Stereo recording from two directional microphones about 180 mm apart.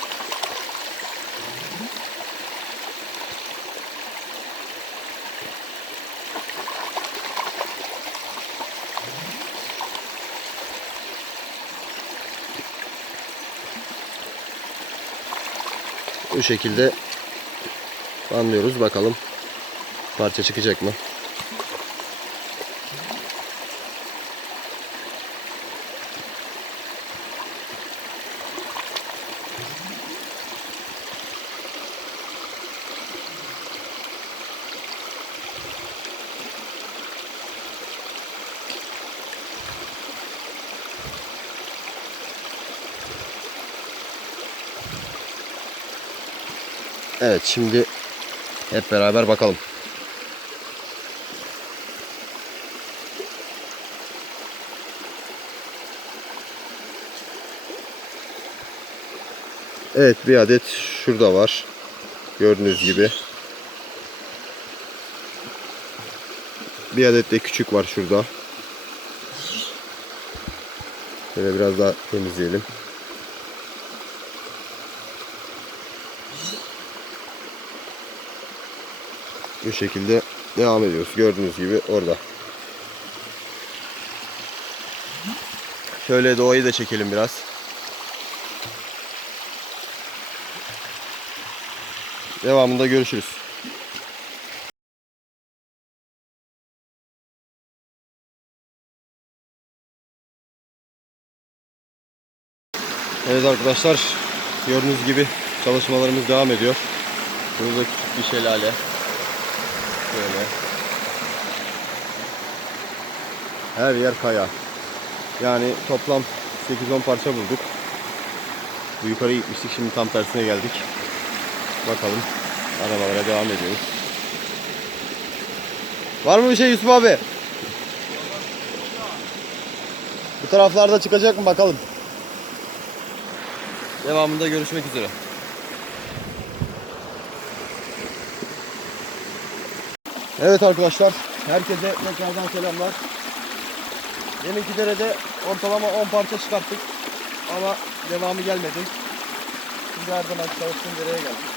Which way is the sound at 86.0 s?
10° right (ahead or behind).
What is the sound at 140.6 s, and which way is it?
Speech, 35° right (ahead or behind).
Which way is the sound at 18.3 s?
15° right (ahead or behind).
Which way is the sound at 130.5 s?
20° right (ahead or behind).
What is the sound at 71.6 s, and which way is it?
Speech, 20° left (ahead or behind).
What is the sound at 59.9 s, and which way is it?
Speech, 10° left (ahead or behind).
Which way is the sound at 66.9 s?
5° left (ahead or behind).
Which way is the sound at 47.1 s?
Centre (ahead or behind).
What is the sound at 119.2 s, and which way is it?
A man's voice, 10° right (ahead or behind).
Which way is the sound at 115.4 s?
10° right (ahead or behind).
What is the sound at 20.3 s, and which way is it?
Speech, 10° right (ahead or behind).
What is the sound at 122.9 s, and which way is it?
A man's voice, centre (ahead or behind).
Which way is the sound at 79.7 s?
5° left (ahead or behind).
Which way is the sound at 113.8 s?
15° right (ahead or behind).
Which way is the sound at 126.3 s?
5° right (ahead or behind).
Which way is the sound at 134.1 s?
5° right (ahead or behind).